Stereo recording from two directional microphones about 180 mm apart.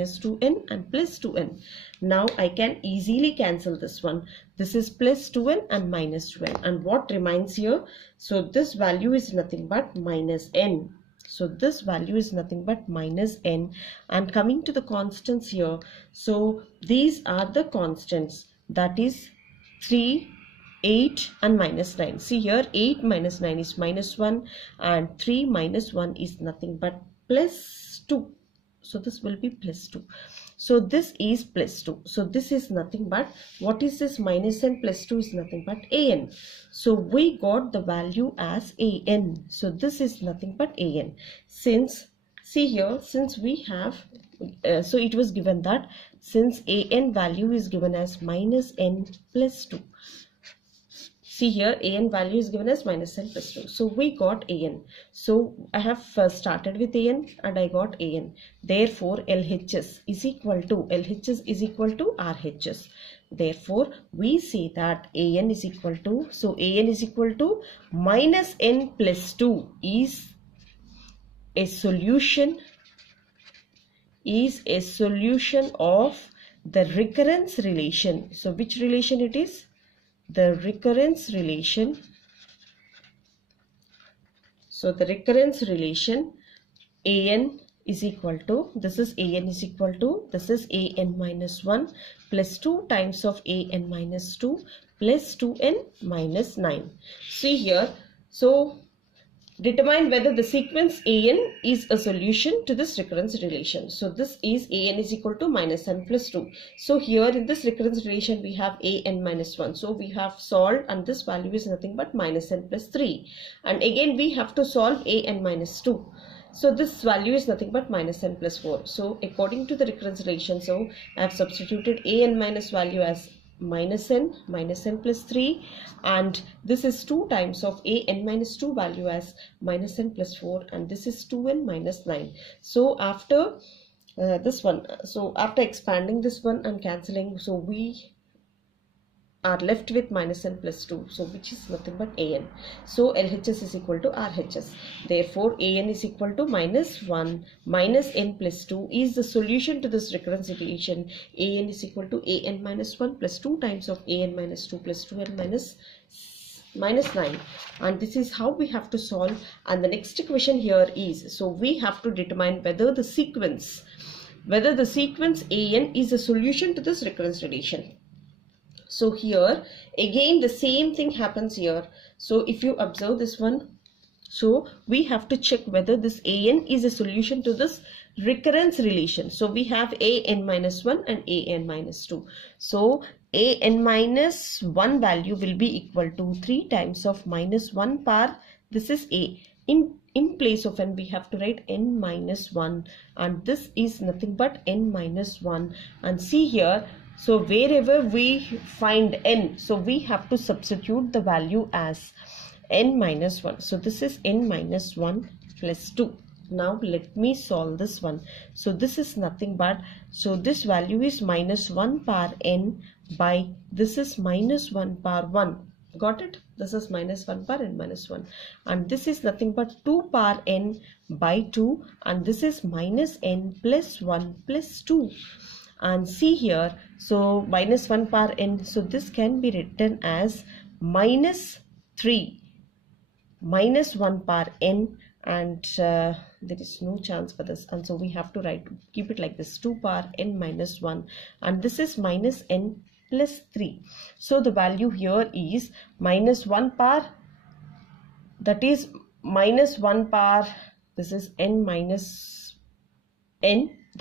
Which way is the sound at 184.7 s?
45° left (ahead or behind).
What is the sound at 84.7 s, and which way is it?
Speech, 30° left (ahead or behind).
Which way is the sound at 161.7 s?
25° left (ahead or behind).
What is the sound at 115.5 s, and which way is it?
Speech, 25° left (ahead or behind).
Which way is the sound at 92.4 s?
40° left (ahead or behind).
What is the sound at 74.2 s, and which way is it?
Speech, 35° left (ahead or behind).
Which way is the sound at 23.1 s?
35° left (ahead or behind).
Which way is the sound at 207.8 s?
40° left (ahead or behind).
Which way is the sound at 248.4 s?
40° left (ahead or behind).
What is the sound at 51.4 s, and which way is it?
A woman's voice, 30° left (ahead or behind).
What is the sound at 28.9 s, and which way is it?
Speech, 35° left (ahead or behind).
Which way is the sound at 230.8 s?
40° left (ahead or behind).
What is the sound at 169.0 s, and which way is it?
A woman's voice, 25° left (ahead or behind).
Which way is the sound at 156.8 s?
25° left (ahead or behind).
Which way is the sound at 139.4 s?
25° left (ahead or behind).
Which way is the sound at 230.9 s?
45° left (ahead or behind).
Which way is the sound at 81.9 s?
15° left (ahead or behind).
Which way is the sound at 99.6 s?
30° left (ahead or behind).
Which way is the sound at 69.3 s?
35° left (ahead or behind).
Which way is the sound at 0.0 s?
35° left (ahead or behind).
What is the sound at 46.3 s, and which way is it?
Speech, 40° left (ahead or behind).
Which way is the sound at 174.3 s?
40° left (ahead or behind).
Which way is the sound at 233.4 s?
45° left (ahead or behind).